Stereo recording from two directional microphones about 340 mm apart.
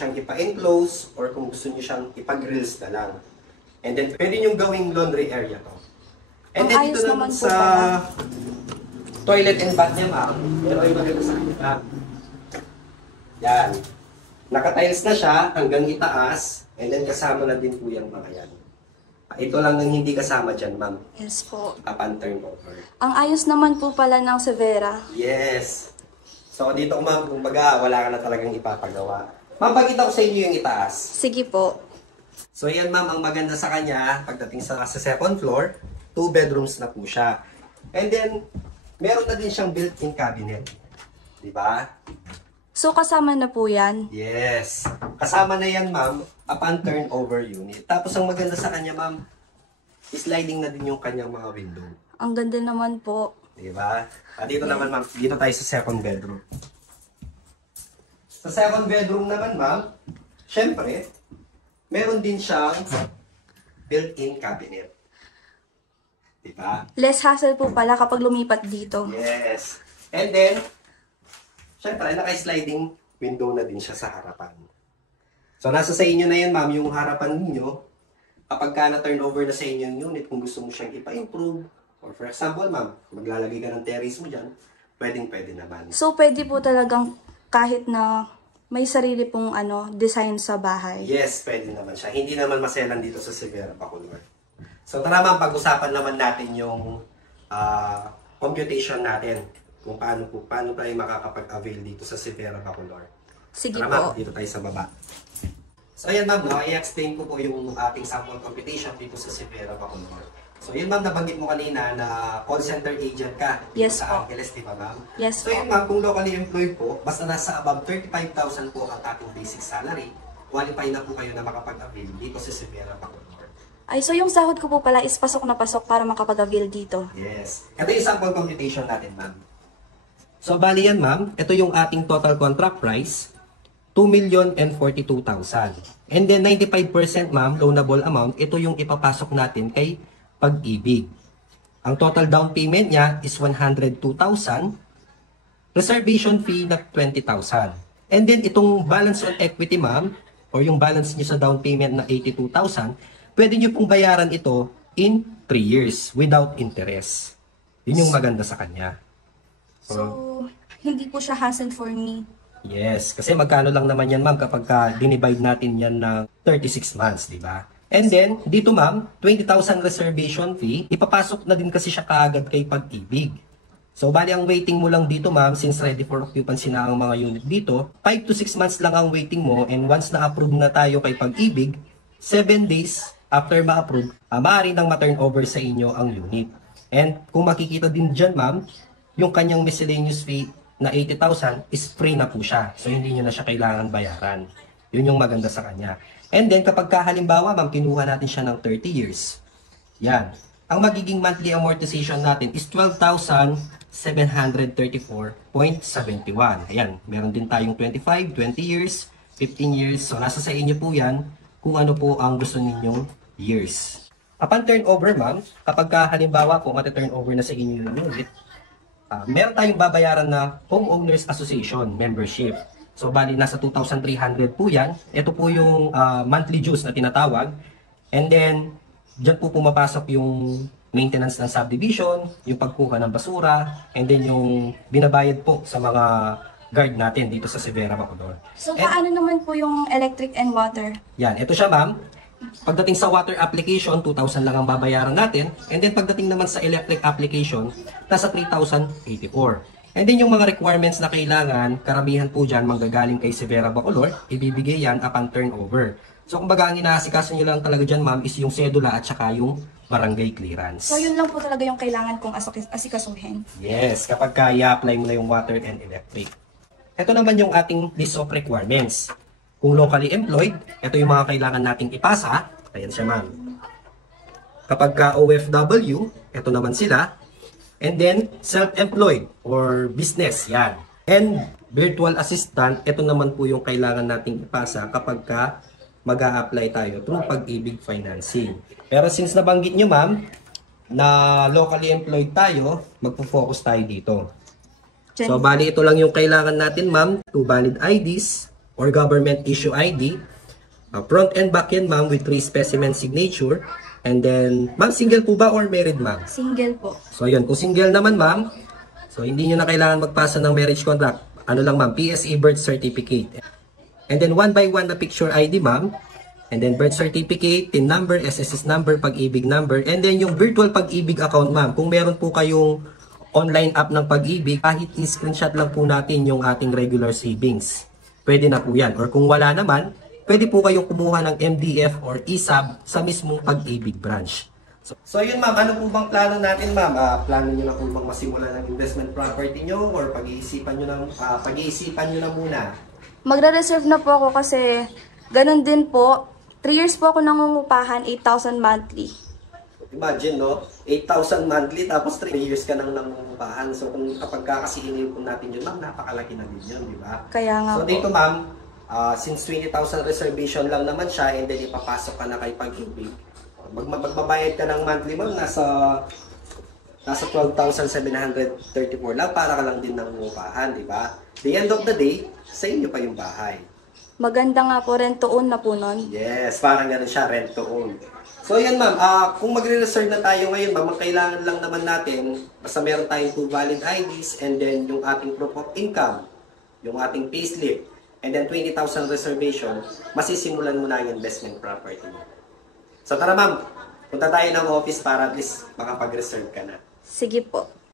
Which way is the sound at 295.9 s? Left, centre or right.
Centre.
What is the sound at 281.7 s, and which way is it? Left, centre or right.
Speech, centre.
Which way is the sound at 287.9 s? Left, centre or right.
Centre.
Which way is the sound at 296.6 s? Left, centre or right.
Left.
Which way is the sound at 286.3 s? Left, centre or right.
Centre.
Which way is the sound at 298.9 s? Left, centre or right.
Left.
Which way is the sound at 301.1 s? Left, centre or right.
Left.